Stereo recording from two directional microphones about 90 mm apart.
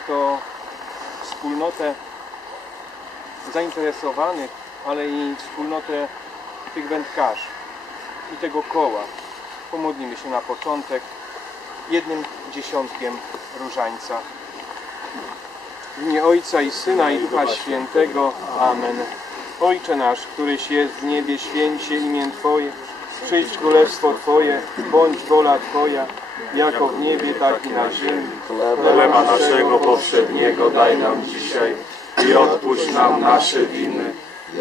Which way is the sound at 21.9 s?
40° right (ahead or behind).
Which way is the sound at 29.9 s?
40° right (ahead or behind).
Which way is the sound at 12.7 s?
20° right (ahead or behind).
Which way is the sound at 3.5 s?
Centre (ahead or behind).